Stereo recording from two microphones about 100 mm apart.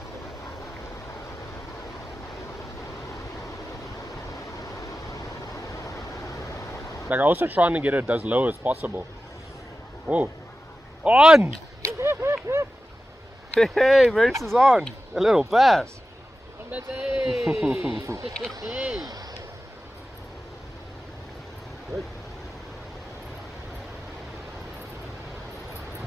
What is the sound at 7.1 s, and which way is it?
Speech, 20° right (ahead or behind).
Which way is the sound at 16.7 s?
20° right (ahead or behind).